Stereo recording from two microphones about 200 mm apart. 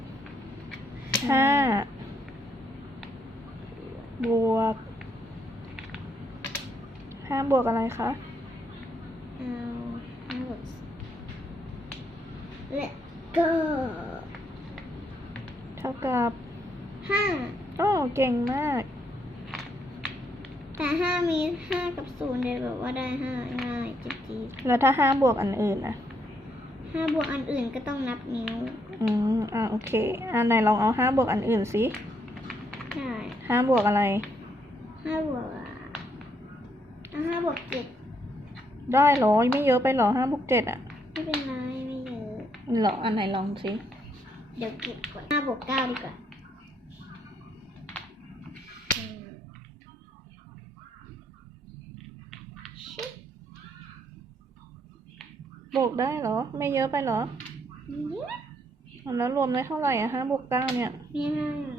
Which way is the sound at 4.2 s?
10° right (ahead or behind).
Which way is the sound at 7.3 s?
15° right (ahead or behind).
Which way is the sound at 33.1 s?
5° right (ahead or behind).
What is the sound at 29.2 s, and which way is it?
A woman's voice, 15° right (ahead or behind).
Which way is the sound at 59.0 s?
15° right (ahead or behind).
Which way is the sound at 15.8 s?
10° right (ahead or behind).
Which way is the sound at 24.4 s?
10° right (ahead or behind).